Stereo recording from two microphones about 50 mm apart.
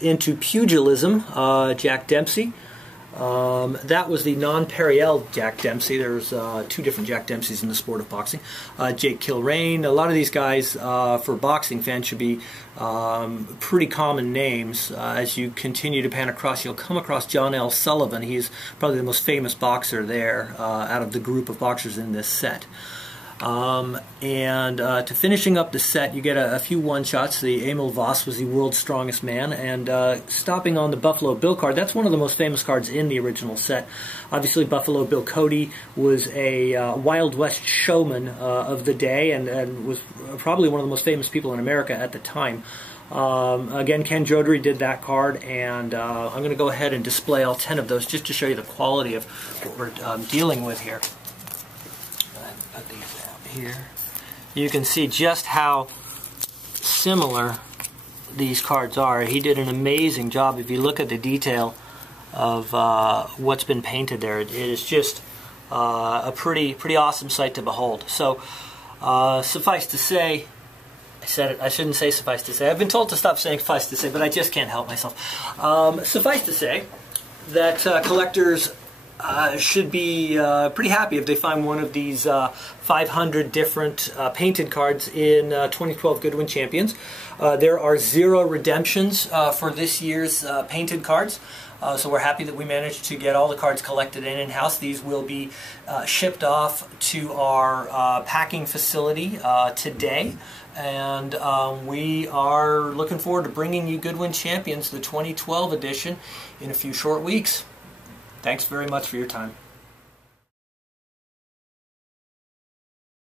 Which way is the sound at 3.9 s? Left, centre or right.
Centre.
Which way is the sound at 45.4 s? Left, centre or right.
Left.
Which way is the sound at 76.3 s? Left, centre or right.
Centre.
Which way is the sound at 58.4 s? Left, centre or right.
Centre.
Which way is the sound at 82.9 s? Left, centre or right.
Centre.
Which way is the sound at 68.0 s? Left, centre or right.
Centre.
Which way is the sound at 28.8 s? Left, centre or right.
Left.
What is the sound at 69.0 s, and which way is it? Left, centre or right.
Speech, centre.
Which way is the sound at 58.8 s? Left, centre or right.
Right.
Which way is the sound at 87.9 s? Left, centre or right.
Centre.